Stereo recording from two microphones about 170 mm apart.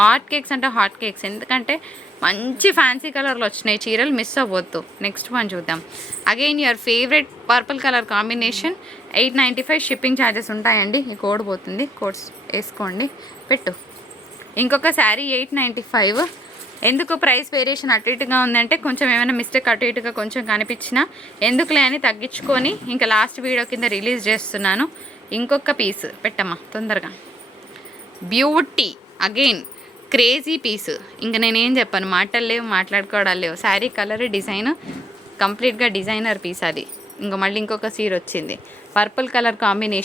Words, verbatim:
Hot cakes అంటే hot cakes, ఎందుకంటే మంచి ఫ్యాన్సీ కలర్లో వచ్చినాయి చీరలు, మిస్ అవ్వద్దు. నెక్స్ట్ వన్ చూద్దాం. Again your favourite purple colour combination. Eight ninety five shipping charges ఉంటాయండి. ఈ కోడ్ పోతుంది, కోడ్స్ వేసుకోండి, పెట్టు. ఇంకొక శారీ ఎయిట్ నైంటీ ఫైవ్. ఎందుకు ప్రైస్ వేరియేషన్ అటు ఇటుగా ఉందంటే కొంచెం ఏమైనా మిస్టేక్ అటు ఇటుగా కొంచెం కనిపించినా ఎందుకులే అని తగ్గించుకొని ఇంకా లాస్ట్ వీడియో కింద రిలీజ్ చేస్తున్నాను. ఇంకొక పీస్ పెట్టమ్మా తొందరగా. Beauty again crazy piece. ఇంకా నేనేం చెప్పాను, మాటలు లేవు, మాట్లాడుకోవడాలు లేవు. శారీ కలర్ డిజైన్ కంప్లీట్గా డిజైనర్ పీస్ అది. ఇంకా మళ్ళీ ఇంకొక సీర వచ్చింది పర్పుల్ కలర్ కాంబినేషన్.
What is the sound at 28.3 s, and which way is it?
A woman's voice, centre (ahead or behind).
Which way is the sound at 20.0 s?
5° left (ahead or behind).